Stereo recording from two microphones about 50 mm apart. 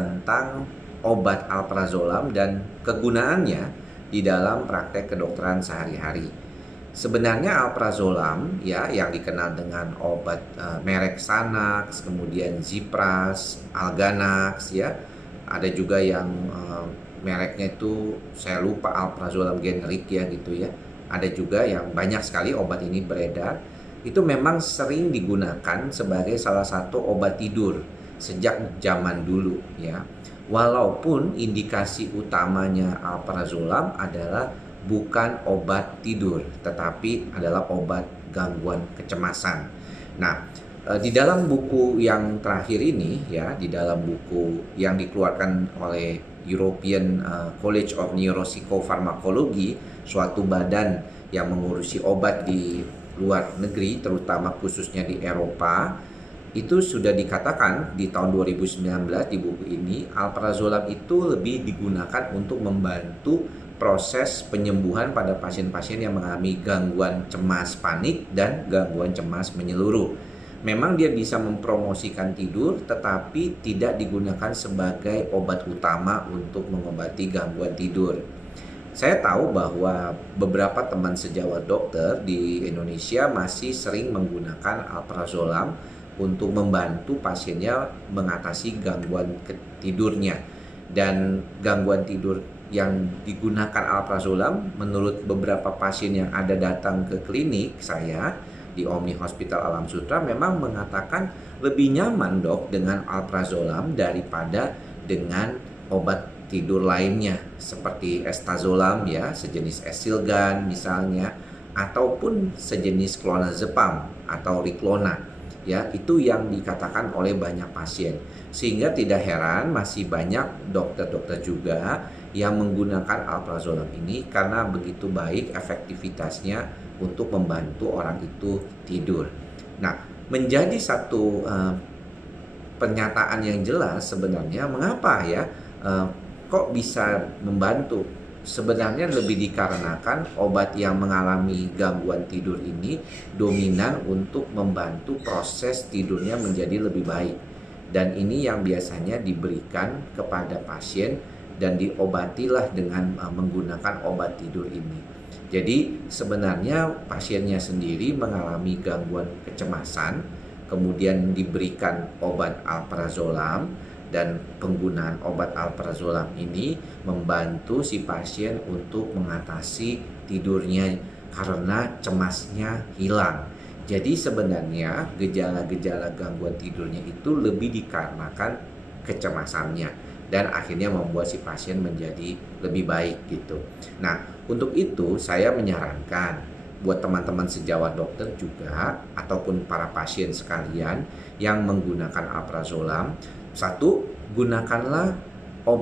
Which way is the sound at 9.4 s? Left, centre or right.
Centre.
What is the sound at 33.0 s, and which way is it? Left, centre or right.
A man's voice, centre.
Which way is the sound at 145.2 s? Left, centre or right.
Centre.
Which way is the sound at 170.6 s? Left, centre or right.
Centre.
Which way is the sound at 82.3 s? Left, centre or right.
Centre.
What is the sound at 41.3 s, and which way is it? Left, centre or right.
A man's voice, right.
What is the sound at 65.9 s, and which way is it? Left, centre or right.
A man's voice, centre.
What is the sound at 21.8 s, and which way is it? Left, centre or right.
A man's voice, centre.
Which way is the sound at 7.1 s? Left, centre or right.
Centre.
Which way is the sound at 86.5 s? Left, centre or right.
Centre.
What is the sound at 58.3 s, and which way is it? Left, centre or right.
A man's voice, centre.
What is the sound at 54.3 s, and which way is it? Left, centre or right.
Speech, centre.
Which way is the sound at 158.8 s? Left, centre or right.
Centre.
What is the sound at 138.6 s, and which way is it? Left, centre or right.
Speech, centre.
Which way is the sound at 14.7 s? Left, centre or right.
Centre.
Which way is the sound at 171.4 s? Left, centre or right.
Centre.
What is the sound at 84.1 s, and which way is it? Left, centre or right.
Speech, centre.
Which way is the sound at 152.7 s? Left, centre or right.
Centre.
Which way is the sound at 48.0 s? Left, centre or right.
Centre.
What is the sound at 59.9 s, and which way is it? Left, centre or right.
A man's voice, centre.